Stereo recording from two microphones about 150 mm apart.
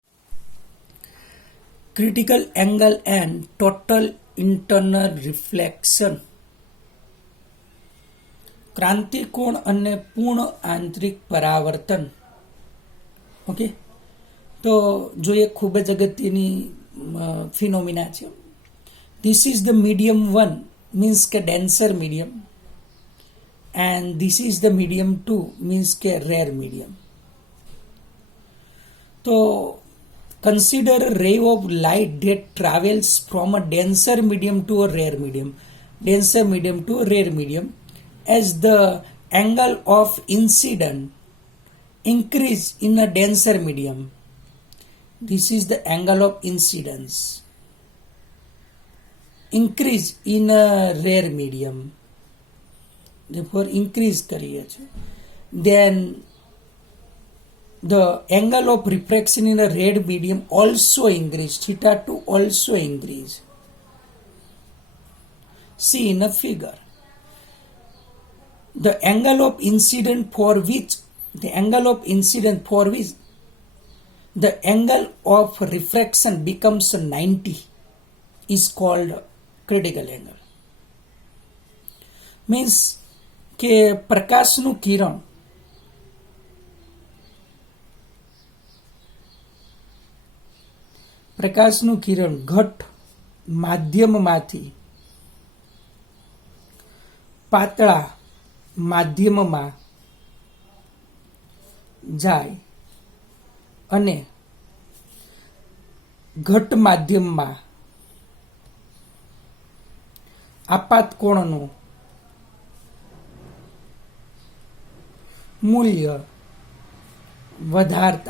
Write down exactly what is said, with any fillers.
Critical angle and total internal reflection. ક્રાંતિ કોણ અને પૂર્ણ આંતરિક પરાવર્તન. ઓકે, તો જો એક ખૂબ જ અગત્યની ફિનોમિના છે. This is the medium one means કે denser medium, and this is the medium two means કે રેર મીડિયમ. તો consider a ray of light that travels from a denser medium to a rare medium, denser medium to a rare medium. As the angle of incidence increase in a denser medium, this is the angle of incidence, increase in a rare medium, therefore increase kariye chhe. Then the angle of refraction in a red medium also increase, theta two also increase. See in a figure. The angle of incidence for which, the angle of incidence for which the angle of refraction becomes ninety is called critical angle. Means કે પ્રકાશનું કિરણ પ્રકાશનું કિરણ ઘટ માધ્યમમાંથી પાતળા માધ્યમમાં જાય અને ઘટ માધ્યમમાં આપાત કોણનું મૂલ્ય વધારતા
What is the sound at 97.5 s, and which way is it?
Speech, 30° left (ahead or behind).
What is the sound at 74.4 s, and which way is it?
Speech, 40° left (ahead or behind).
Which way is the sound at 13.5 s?
45° left (ahead or behind).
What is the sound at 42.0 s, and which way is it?
Speech, 45° left (ahead or behind).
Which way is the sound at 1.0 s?
65° left (ahead or behind).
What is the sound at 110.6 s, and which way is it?
Speech, 30° left (ahead or behind).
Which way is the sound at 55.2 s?
40° left (ahead or behind).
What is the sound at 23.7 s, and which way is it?
Speech, 45° left (ahead or behind).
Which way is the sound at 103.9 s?
30° left (ahead or behind).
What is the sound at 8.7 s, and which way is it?
Speech, 50° left (ahead or behind).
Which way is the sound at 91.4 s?
30° left (ahead or behind).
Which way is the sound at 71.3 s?
45° left (ahead or behind).